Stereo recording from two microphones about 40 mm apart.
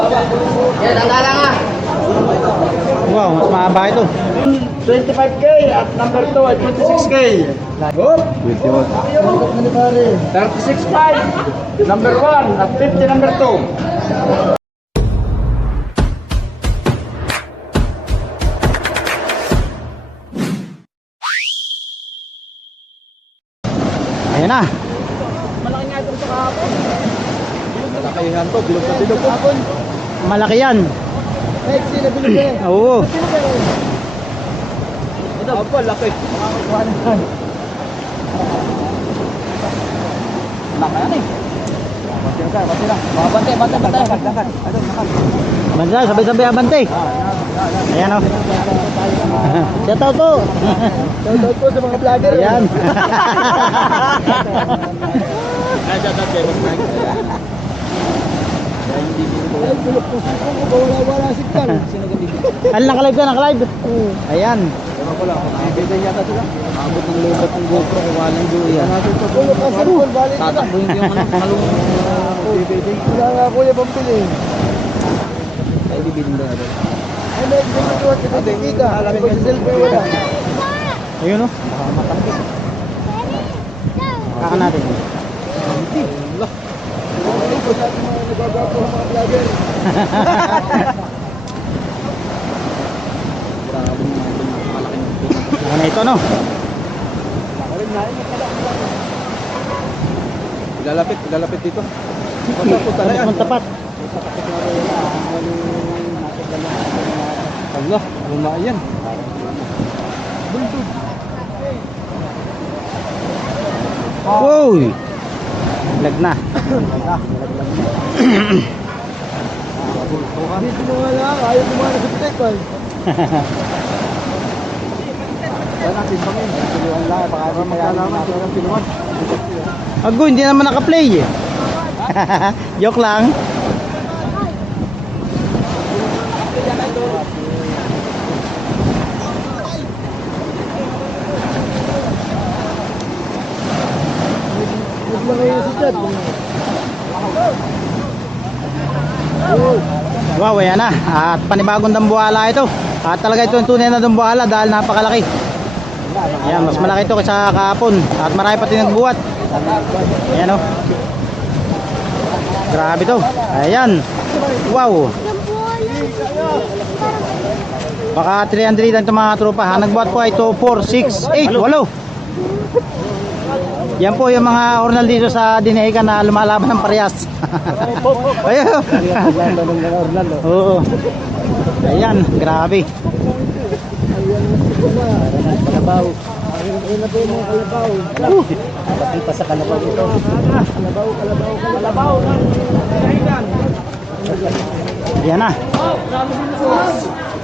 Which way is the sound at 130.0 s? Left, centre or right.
Centre.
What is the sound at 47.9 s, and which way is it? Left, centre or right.
Speech, centre.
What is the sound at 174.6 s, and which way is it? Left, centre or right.
Speech, right.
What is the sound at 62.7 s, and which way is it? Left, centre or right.
Speech, centre.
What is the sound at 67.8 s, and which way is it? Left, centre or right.
Speech, centre.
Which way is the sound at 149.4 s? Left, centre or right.
Centre.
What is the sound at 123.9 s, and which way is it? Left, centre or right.
Waves, centre.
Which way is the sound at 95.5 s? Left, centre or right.
Centre.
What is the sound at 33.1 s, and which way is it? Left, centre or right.
Speech, centre.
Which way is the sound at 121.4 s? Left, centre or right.
Centre.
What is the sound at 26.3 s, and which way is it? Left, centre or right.
Speech, centre.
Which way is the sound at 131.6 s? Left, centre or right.
Centre.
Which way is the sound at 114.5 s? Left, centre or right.
Centre.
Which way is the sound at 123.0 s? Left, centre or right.
Centre.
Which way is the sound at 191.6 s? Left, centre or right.
Centre.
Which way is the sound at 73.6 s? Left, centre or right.
Centre.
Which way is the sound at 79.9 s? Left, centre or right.
Centre.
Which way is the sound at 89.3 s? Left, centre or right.
Centre.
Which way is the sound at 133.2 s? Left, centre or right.
Centre.